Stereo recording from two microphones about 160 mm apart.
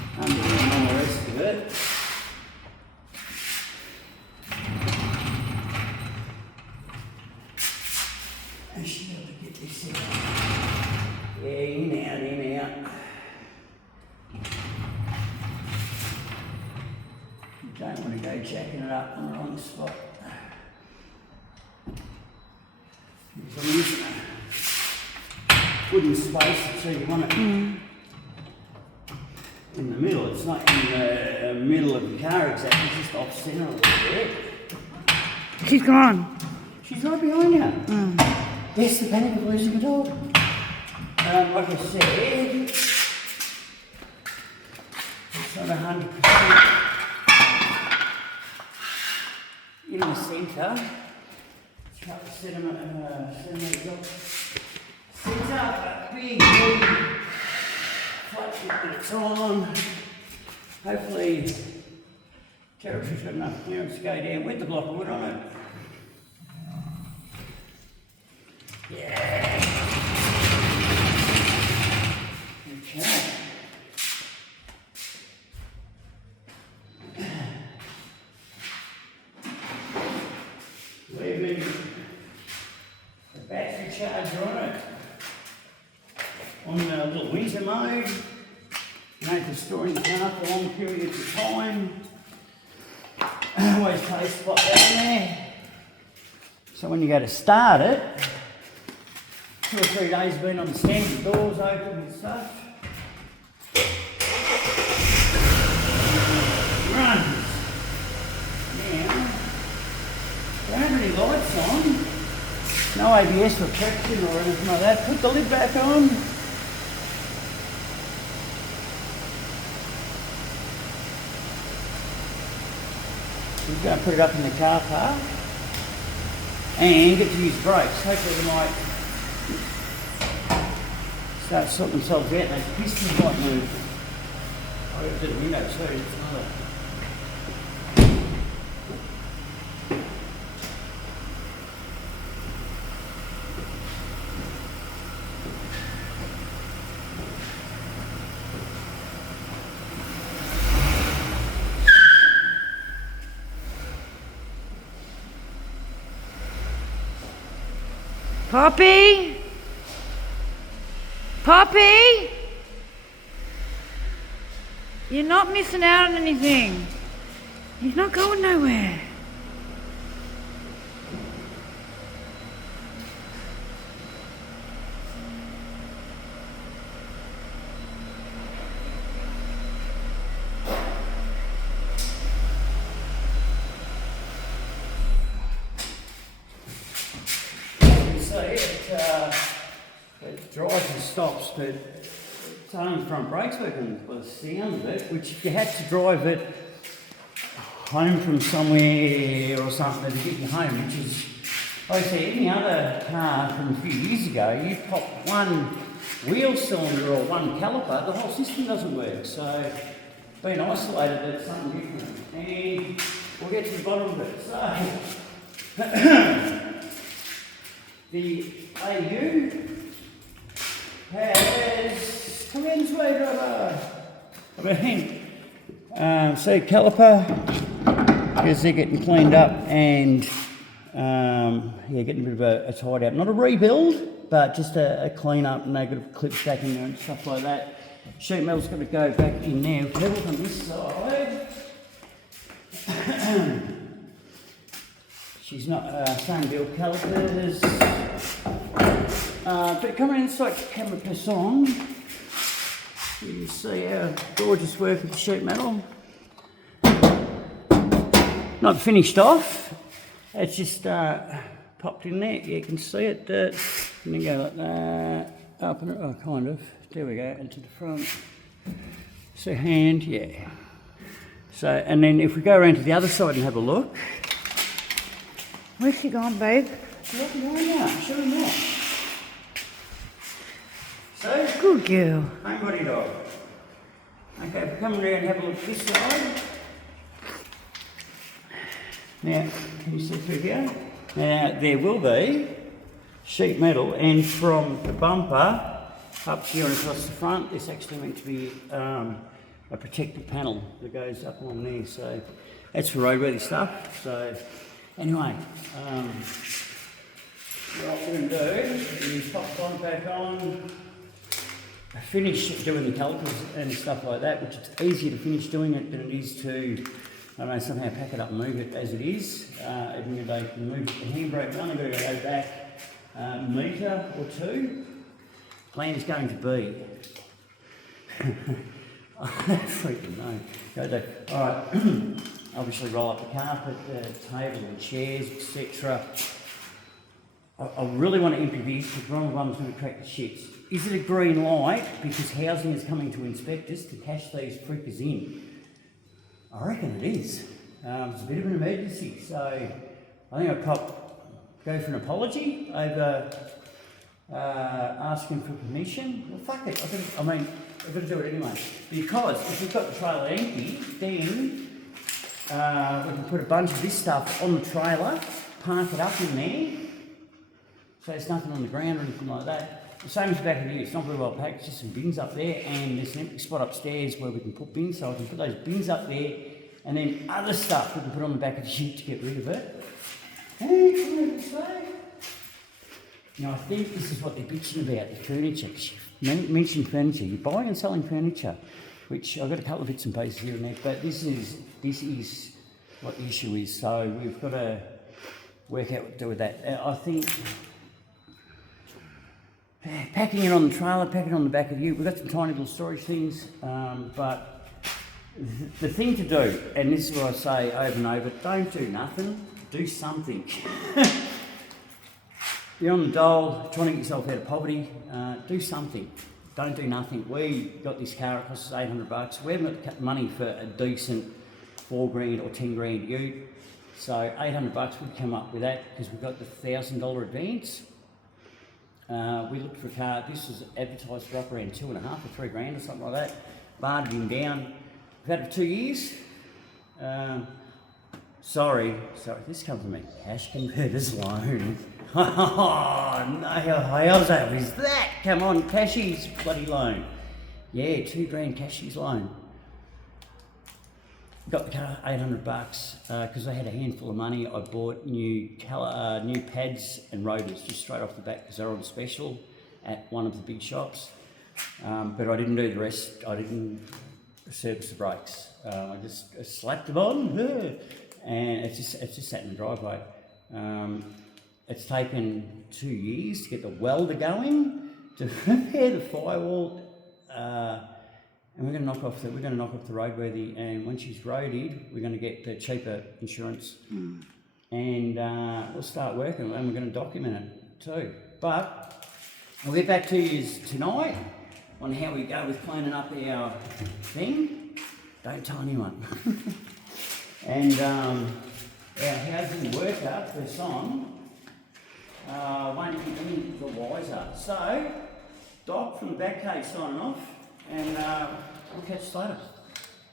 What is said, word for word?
And then the rest of it. I should be able to get this in. Yeah, in and out, in and out. You don't want to go jacking it up on the wrong spot. I'm using a wooden spacer too, on it. Mm. In the middle, it's not in the middle of the car exactly, it's just off centre a little bit. She's gone. She's right behind you. Mm. That's the panic of losing a dog. Um, like I said, it's not one hundred percent in the centre. It's got the sediment and uh, sediment centre, but big, big flat ship that it's on. Hopefully, Territory's got enough clearance to go down with the block of wood on it. Yeah. Okay. Leaving the battery charger on it on the little winter mode. Made for storing the car for long periods of time. Always place spot down there. So when you go to start it, two or three days been on the stand, the doors open and stuff. Runs. Now, don't have any lights on. No A B S protection or anything like that. Put the lid back on. We're going to put it up in the car park and get to use brakes. Hopefully they might start sorting themselves out. Those pistons might move. I've got to do the window too. It's another. Poppy? Poppy? You're not missing out on anything. He's not going nowhere. It drives and stops, but it's only front brakes working by the sound of it, which if you had to drive it home from somewhere or something to get you home, which is, like I say, any other car from a few years ago, you pop one wheel cylinder or one caliper, the whole system doesn't work. So being isolated, that's something different. And we'll get to the bottom of it. So the A U has, come in this way, brother. I mean, um, see caliper, because they're getting cleaned up and um, yeah, getting a bit of a, a tidy up. Not a rebuild, but just a, a clean up, and they've got clips back in there and stuff like that. Sheet metal's got to go back in there. If we look on this side, she's not uh, same build calipers. Uh, but coming inside the camera person, you can see how gorgeous work with the sheet metal. Not finished off. It's just uh, popped in there. You can see it. Uh, let me go like that. Open it. Oh, kind of. There we go. Into the front. So hand, yeah. So, and then if we go around to the other side and have a look. Where's she gone, babe? Look, no, no, show her more. So, good girl. Ain't body dog. Okay, we'll come around and have a look this side. Now, can you see through here? Now, there will be sheet metal, and from the bumper up here and across the front, there's actually meant to be um, a protective panel that goes up along there. So that's for roadworthy stuff. So anyway, um, what we're going to do is pop on back on, finish doing the calipers and stuff like that, which it's easier to finish doing it than it is to, I don't know, somehow pack it up and move it as it is. Uh, even if they can move the handbrake, we're only going to go back a metre or two. Plan is going to be, I don't freaking know. Go there. All right, obviously roll up the carpet, uh, table and chairs, et cetera. I, I really want to empty this because Ronald Mum's going to crack the shits. Is it a green light because housing is coming to inspect us to cash these freakers in? I reckon it is. Um, it's a bit of an emergency, so I think I'll cop, go for an apology over uh, asking for permission. Well, fuck it. I've got to, I mean, I've got to do it anyway. Because if we've got the trailer empty, then uh, we can put a bunch of this stuff on the trailer, park it up in there, so there's nothing on the ground or anything like that. The same as the back of here, it's not very well packed, it's just some bins up there, and there's an empty spot upstairs where we can put bins, so I can put those bins up there, and then other stuff we can put on the back of the ute to get rid of it. Hey, say? Now I think this is what they're bitching about, the furniture. You mentioned furniture, you're buying and selling furniture, which I've got a couple of bits and pieces here and there, but this is this is what the issue is, so we've got to work out what to do with that. I think packing it on the trailer, packing it on the back of the ute, we've got some tiny little storage things, um, but th the thing to do, and this is what I say over and over, don't do nothing, do something. You're on the dole, trying to get yourself out of poverty, uh, do something. Don't do nothing. We got this car, it cost us eight hundred bucks. We haven't got money for a decent four grand or ten grand ute. So eight hundred bucks would come up with that because we got the one thousand dollar advance. Uh, we looked for a car, this was advertised for up around two and a half or three grand or something like that. Bartered him down. We've had it for two years. Um, sorry, sorry, this comes from a cash converter's loan. Oh, no, how is that? Come on, Cashy's bloody loan. Yeah, two grand Cashy's loan. Got the car, eight hundred bucks, because uh, I had a handful of money. I bought new colour, uh, new pads and rotors just straight off the bat because they're on special at one of the big shops. Um, but I didn't do the rest. I didn't service the brakes. Uh, I just uh, slapped them on, and it's just it's just sat in the driveway. Um, it's taken two years to get the welder going, to repair the firewall. Uh, And we're going to knock off the we're going to knock off the roadworthy, and when she's roaded, we're going to get the cheaper insurance, mm. and uh, we'll start working, and we're going to document it too. But I'll get back to you tonight on how we go with planning up our thing. Don't tell anyone. And um, our housing worker for Son uh, won't be any the wiser. So, Doc from the back cave signing off. And uh, we'll catch you later.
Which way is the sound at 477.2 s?
25° left (ahead or behind).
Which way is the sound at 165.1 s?
Centre (ahead or behind).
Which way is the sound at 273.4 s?
10° left (ahead or behind).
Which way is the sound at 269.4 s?
Centre (ahead or behind).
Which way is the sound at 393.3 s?
20° left (ahead or behind).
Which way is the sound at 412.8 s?
25° left (ahead or behind).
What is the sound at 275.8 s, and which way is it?
Speech, 15° left (ahead or behind).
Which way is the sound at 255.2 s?
5° left (ahead or behind).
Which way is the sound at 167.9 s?
15° right (ahead or behind).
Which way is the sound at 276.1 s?
5° left (ahead or behind).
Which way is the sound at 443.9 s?
25° left (ahead or behind).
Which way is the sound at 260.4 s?
15° right (ahead or behind).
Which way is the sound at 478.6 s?
30° left (ahead or behind).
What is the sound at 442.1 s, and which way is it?
Speech, 25° left (ahead or behind).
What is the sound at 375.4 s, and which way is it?
Speech, 25° left (ahead or behind).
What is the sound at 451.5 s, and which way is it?
Speech, 30° left (ahead or behind).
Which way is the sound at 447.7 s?
25° left (ahead or behind).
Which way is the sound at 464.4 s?
25° left (ahead or behind).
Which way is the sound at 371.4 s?
25° left (ahead or behind).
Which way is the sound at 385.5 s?
30° left (ahead or behind).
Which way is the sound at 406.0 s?
15° left (ahead or behind).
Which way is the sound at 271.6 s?
10° right (ahead or behind).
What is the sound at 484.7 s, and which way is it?
Speech, 30° left (ahead or behind).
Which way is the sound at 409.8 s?
20° left (ahead or behind).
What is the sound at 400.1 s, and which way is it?
A man's voice, 15° left (ahead or behind).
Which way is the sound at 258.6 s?
Centre (ahead or behind).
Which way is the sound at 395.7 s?
20° left (ahead or behind).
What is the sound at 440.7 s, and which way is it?
Speech, 20° left (ahead or behind).